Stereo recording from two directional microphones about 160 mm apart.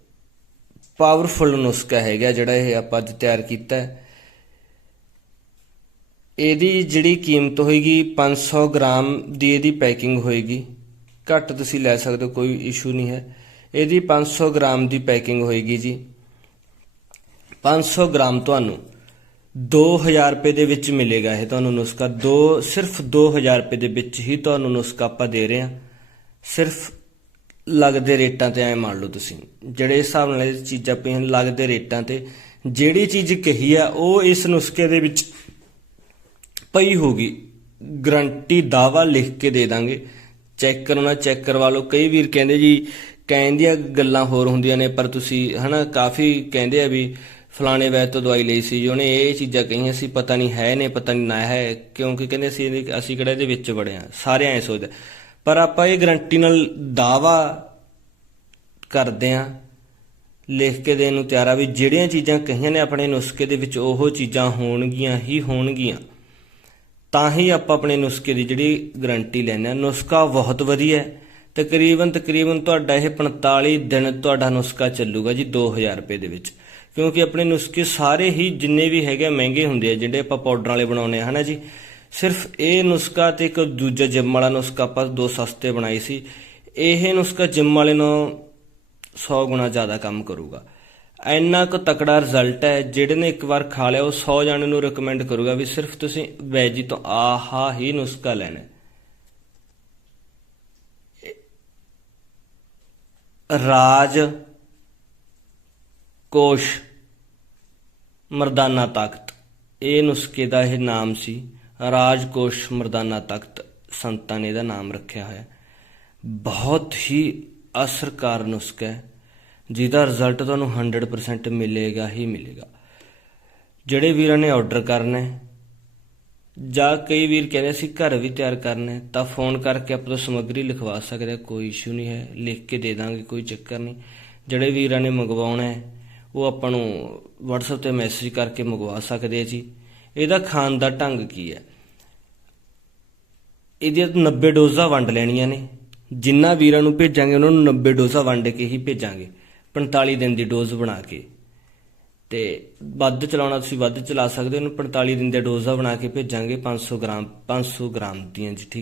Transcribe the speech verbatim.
Powerful ਨੁਸਖਾ ਹੈਗਾ ਜਿਹੜਾ ਇਹ ਆਪਾਂ ਅੱਜ ਤਿਆਰ ਕੀਤਾ। ਇਹਦੀ ਜਿਹੜੀ ਕੀਮਤ ਹੋਏਗੀ ਪੰਜ ਸੌ ਗ੍ਰਾਮ ਦੀ ਇਹਦੀ ਪੈਕਿੰਗ ਹੋਏਗੀ, ਘੱਟ ਤੁਸੀਂ ਲੈ ਸਕਦੇ ਹੋ, ਕੋਈ ਇਸ਼ੂ ਨਹੀਂ ਹੈ। ਇਹਦੀ ਪੰਜ ਸੌ ਗ੍ਰਾਮ ਦੀ ਪੈਕਿੰਗ ਹੋਏਗੀ ਜੀ। ਪੰਜ ਸੌ ਗ੍ਰਾਮ ਤੁਹਾਨੂੰ ਦੋ ਹਜ਼ਾਰ ਰੁਪਏ ਦੇ ਵਿੱਚ ਮਿਲੇਗਾ। ਇਹ ਤੁਹਾਨੂੰ ਨੁਸਖਾ ਦੋ ਸਿਰਫ ਦੋ ਹਜ਼ਾਰ ਰੁਪਏ ਦੇ ਵਿੱਚ ਹੀ ਤੁਹਾਨੂੰ ਨੁਸਖਾ ਆਪਾਂ ਦੇ ਰਹੇ ਹਾਂ। ਸਿਰਫ ਲੱਗਦੇ ਰੇਟਾਂ ਤੇ ਐ ਮੰਨ ਲਓ ਤੁਸੀਂ, ਜਿਹੜੇ ਹਿਸਾਬ ਨਾਲ ਇਹ ਚੀਜ਼ਾਂ ਪਈਆਂ ਲੱਗਦੇ ਰੇਟਾਂ ਤੇ ਜਿਹੜੀ ਚੀਜ਼ ਕਹੀ ਆ ਉਹ ਇਸ ਨੁਸਖੇ ਦੇ ਵਿੱਚ ਪਈ ਹੋਗੀ। ਗਰੰਟੀ ਦਾਵਾ ਲਿਖ ਕੇ ਦੇ ਦਾਂਗੇ, ਚੈੱਕ ਕਰਨਾ ਚੈੱਕ ਕਰਵਾ ਲਓ। ਕਈ ਵੀਰ ਕਹਿੰਦੇ ਜੀ ਕਹਿਣ ਦੀਆਂ ਗੱਲਾਂ ਹੋਰ ਹੁੰਦੀਆਂ ਨੇ, ਪਰ ਤੁਸੀਂ ਹਨਾ ਕਾਫੀ ਕਹਿੰਦੇ ਆ ਵੀ ਫਲਾਣੇ ਵੈਦ ਤੋਂ ਦਵਾਈ ਲਈ ਸੀ ਜੀ, ਉਹਨੇ ਇਹ ਚੀਜ਼ਾਂ ਕਹੀਆਂ ਸੀ, ਪਤਾ ਨਹੀਂ ਹੈ ਨੇ ਪਤਾ ਨਹੀਂ ਨਾ ਹੈ, ਕਿਉਂਕਿ ਕਹਿੰਦੇ ਅਸੀਂ ਅਸੀਂ ਕਿਹੜਾ ਇਹਦੇ ਵਿੱਚ ਵੜੇ ਹਾਂ, ਸਾਰੇ ਐਂ ਸੋਚਦੇ। ਪਰ ਆਪਾਂ ਇਹ ਗਰੰਟੀ ਨਾਲ ਦਾਵਾ ਕਰਦੇ ਹਾਂ, ਲਿਖ ਕੇ ਦੇਣ ਨੂੰ ਤਿਆਰ ਆ ਵੀ ਜਿਹੜੀਆਂ ਚੀਜ਼ਾਂ ਕਹੀਆਂ ਨੇ ਆਪਣੇ ਨੁਸਖੇ ਦੇ ਵਿੱਚ ਉਹ ਚੀਜ਼ਾਂ ਹੋਣਗੀਆਂ ਹੀ ਹੋਣਗੀਆਂ, ਤਾਂ ਹੀ ਆਪਾਂ ਆਪਣੇ ਨੁਸਖੇ ਦੀ ਜਿਹੜੀ ਗਰੰਟੀ ਲੈਂਦੇ ਹਾਂ। ਨੁਸਖਾ ਬਹੁਤ ਵਧੀਆ, ਤਕਰੀਬਨ ਤਕਰੀਬਨ ਤੁਹਾਡਾ ਇਹ ਪੰਤਾਲੀ ਦਿਨ ਤੁਹਾਡਾ ਨੁਸਖਾ ਚੱਲੂਗਾ ਜੀ ਦੋ ਹਜ਼ਾਰ ਰੁਪਏ ਦੇ ਵਿੱਚ। ਕਿਉਂਕਿ ਆਪਣੇ ਨੁਸਖੇ ਸਾਰੇ ਹੀ ਜਿੰਨੇ ਵੀ ਹੈਗੇ ਮਹਿੰਗੇ ਹੁੰਦੇ ਆ, ਜਿਹੜੇ ਆਪਾਂ ਪਾਊਡਰ ਵਾਲੇ ਬਣਾਉਂਦੇ ਆ ਹਨਾ ਜੀ। ਸਿਰਫ ਇਹ ਨੁਸਖਾ ਤੇ ਇੱਕ ਦੂਜਾ ਜਿੰਮ ਵਾਲਾ ਨੁਸਖਾ ਆਪਾਂ ਦੋ ਸਸਤੇ ਬਣਾਏ ਸੀ। ਇਹ ਨੁਸਖਾ ਜਿੰਮ ਵਾਲੇ ਨਾਲੋਂ ਸੌ ਗੁਣਾ ਜ਼ਿਆਦਾ ਕੰਮ ਕਰੂਗਾ। ਇੰਨਾ ਕੁ ਤਕੜਾ ਰਿਜ਼ਲਟ ਹੈ, ਜਿਹੜੇ ਨੇ ਇੱਕ ਵਾਰ ਖਾ ਲਿਆ ਉਹ ਸੌ ਜਾਣੇ ਨੂੰ ਰਿਕਮੈਂਡ ਕਰੂਗਾ ਵੀ ਸਿਰਫ ਤੁਸੀਂ ਵੈਜੀ ਤੋਂ ਆਹਾ ਹੀ ਨੁਸਖਾ ਲੈਣਾ। ਰਾਜ ਕੋਸ਼ ਮਰਦਾਨਾ ਤਾਕਤ, ਇਹ ਨੁਸਖੇ ਦਾ ਇਹ ਨਾਮ ਸੀ। ਰਾਜ ਕੋਸ਼ ਮਰਦਾਨਾ ਤਾਕਤ ਸੰਤਾਂ ਨੇ ਇਹਦਾ ਨਾਮ ਰੱਖਿਆ ਹੋਇਆ। ਬਹੁਤ ਹੀ ਅਸਰਕਾਰ ਨੁਸਖਾ ਹੈ, ਜਿਹਦਾ ਰਿਜ਼ਲਟ ਤੁਹਾਨੂੰ ਹੰਡਰਡ ਪਰਸੈਂਟ ਮਿਲੇਗਾ ਹੀ ਮਿਲੇਗਾ। ਜਿਹੜੇ ਵੀਰਾਂ ਨੇ ਆਰਡਰ ਕਰਨਾ ਜਾਂ ਕਈ ਵੀਰ ਕਹਿੰਦੇ ਅਸੀਂ ਘਰ ਵੀ ਤਿਆਰ ਕਰਨਾ, ਤਾਂ ਫੋਨ ਕਰਕੇ ਆਪਾਂ ਤੋਂ ਸਮੱਗਰੀ ਲਿਖਵਾ ਸਕਦੇ, ਕੋਈ ਇਸ਼ੂ ਨਹੀਂ ਹੈ, ਲਿਖ ਕੇ ਦੇ ਦਾਂਗੇ, ਕੋਈ ਚੱਕਰ ਨਹੀਂ। ਜਿਹੜੇ ਵੀਰਾਂ ਨੇ ਮੰਗਵਾਉਣਾ ਹੈ ਉਹ ਆਪਾਂ ਨੂੰ ਵਟਸਐਪ 'ਤੇ ਮੈਸੇਜ ਕਰਕੇ ਮੰਗਵਾ ਸਕਦੇ ਆ ਜੀ। ਇਹਦਾ ਖਾਣ ਦਾ ਢੰਗ ਕੀ ਹੈ, ਇਹਦੀਆਂ ਨੱਬੇ ਡੋਜ਼ਾਂ ਵੰਡ ਲੈਣੀਆਂ ਨੇ। ਜਿੰਨਾ ਵੀਰਾਂ ਨੂੰ ਭੇਜਾਂਗੇ ਉਹਨਾਂ ਨੂੰ ਨੱਬੇ ਡੋਜ਼ਾਂ ਵੰਡ ਕੇ ਹੀ ਭੇਜਾਂਗੇ, ਪੰਤਾਲੀ ਦਿਨ ਦੀ ਡੋਜ਼ ਬਣਾ ਕੇ। ਤੇ ਵੱਧ ਚਲਾਉਣਾ ਤੁਸੀਂ ਵੱਧ ਚਲਾ ਸਕਦੇ ਹੋ, ਉਹਨੂੰ ਪੰਤਾਲੀ ਦਿਨ ਦੇ ਡੋਜ਼ਾਂ ਬਣਾ ਕੇ ਭੇਜਾਂਗੇ, ਪੰਜ ਸੌ ਗ੍ਰਾਮ ਪੰਜ ਸੌ ਗ੍ਰਾਮ ਦੀਆਂ ਜੀ। ਠੀਕ।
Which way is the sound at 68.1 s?
15° right (ahead or behind).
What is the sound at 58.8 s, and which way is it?
Speech, 20° right (ahead or behind).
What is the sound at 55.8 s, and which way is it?
A man's voice, 35° right (ahead or behind).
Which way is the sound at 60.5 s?
15° right (ahead or behind).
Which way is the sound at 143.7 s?
10° right (ahead or behind).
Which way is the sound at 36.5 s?
15° right (ahead or behind).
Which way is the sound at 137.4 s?
10° right (ahead or behind).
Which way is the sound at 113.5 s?
10° right (ahead or behind).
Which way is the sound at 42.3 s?
50° right (ahead or behind).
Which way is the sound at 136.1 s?
10° right (ahead or behind).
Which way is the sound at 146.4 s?
30° right (ahead or behind).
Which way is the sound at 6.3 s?
25° right (ahead or behind).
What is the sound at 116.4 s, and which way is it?
A man's voice, 10° right (ahead or behind).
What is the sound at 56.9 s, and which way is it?
A man's voice, 30° right (ahead or behind).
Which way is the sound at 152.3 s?
10° right (ahead or behind).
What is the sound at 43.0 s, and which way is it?
A man's voice, 25° right (ahead or behind).